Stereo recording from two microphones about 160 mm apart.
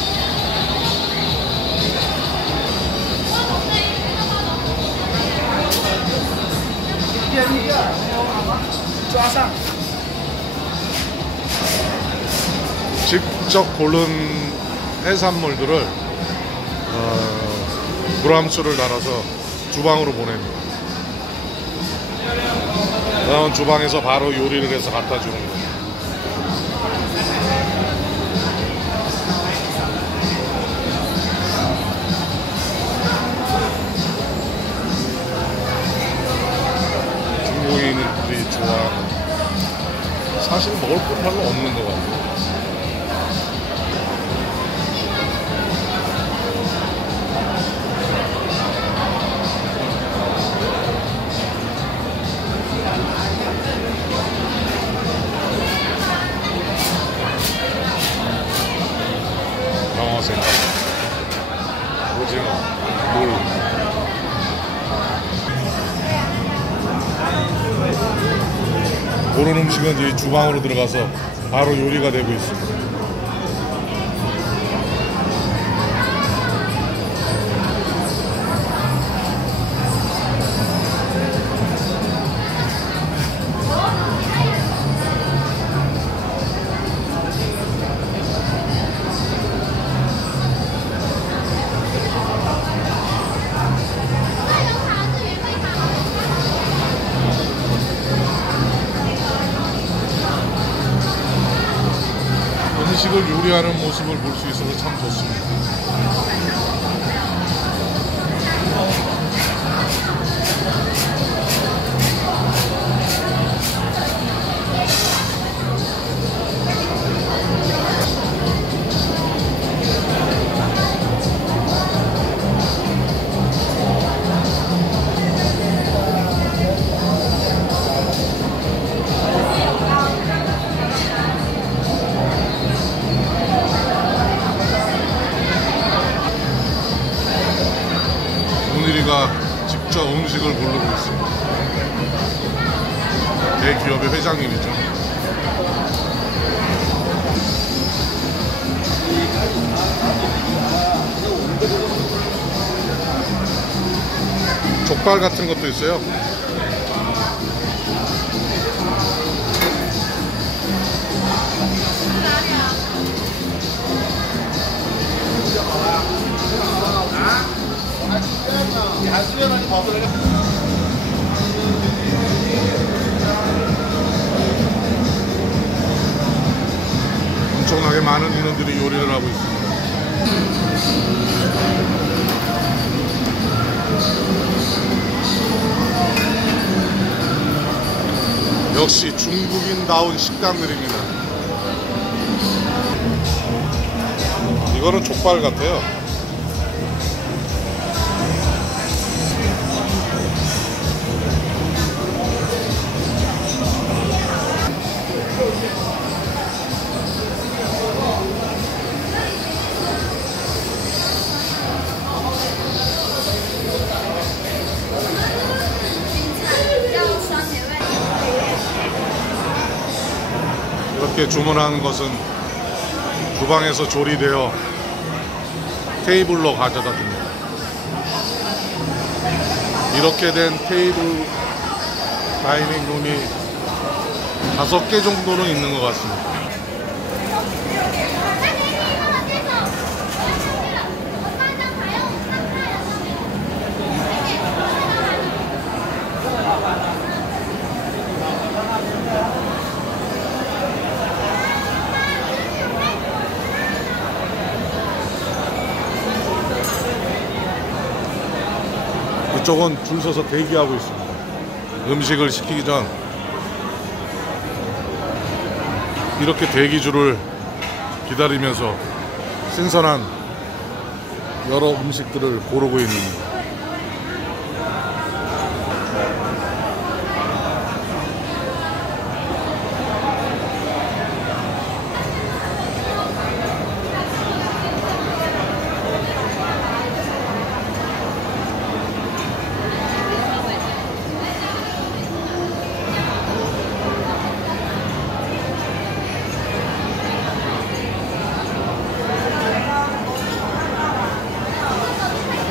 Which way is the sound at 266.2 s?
Centre (ahead or behind).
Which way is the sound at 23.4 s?
5° right (ahead or behind).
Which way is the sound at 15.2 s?
5° right (ahead or behind).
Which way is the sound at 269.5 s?
20° right (ahead or behind).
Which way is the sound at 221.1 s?
5° left (ahead or behind).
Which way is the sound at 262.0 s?
5° left (ahead or behind).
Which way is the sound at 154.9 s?
5° right (ahead or behind).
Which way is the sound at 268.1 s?
5° right (ahead or behind).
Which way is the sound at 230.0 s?
Centre (ahead or behind).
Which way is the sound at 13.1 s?
Centre (ahead or behind).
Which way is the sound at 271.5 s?
25° right (ahead or behind).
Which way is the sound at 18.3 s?
5° left (ahead or behind).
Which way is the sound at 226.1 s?
Centre (ahead or behind).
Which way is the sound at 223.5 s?
Centre (ahead or behind).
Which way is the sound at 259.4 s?
15° left (ahead or behind).